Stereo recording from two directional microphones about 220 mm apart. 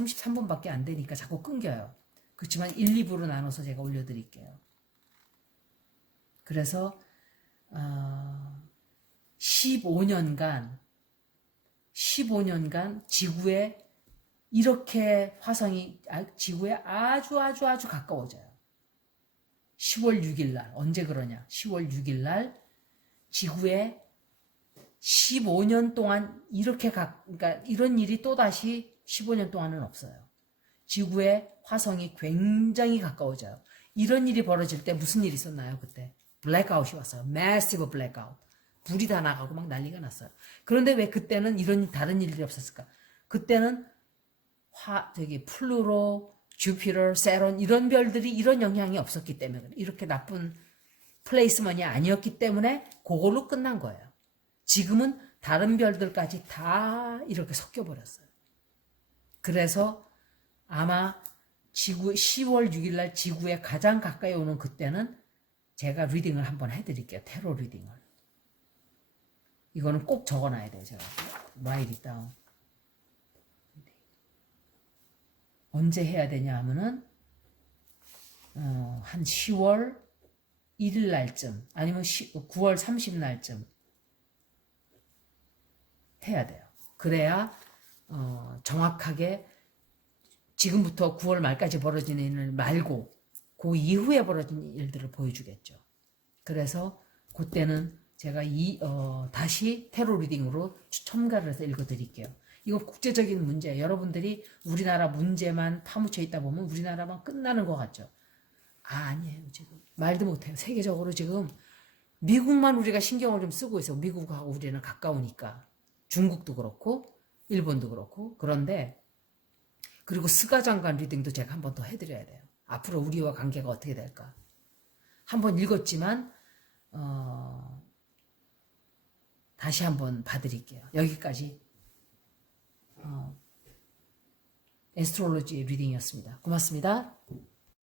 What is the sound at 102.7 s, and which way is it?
Speech, 45° right (ahead or behind).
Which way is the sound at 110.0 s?
40° right (ahead or behind).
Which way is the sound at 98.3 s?
40° right (ahead or behind).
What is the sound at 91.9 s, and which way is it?
Speech, 45° right (ahead or behind).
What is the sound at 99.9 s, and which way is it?
Speech, 45° right (ahead or behind).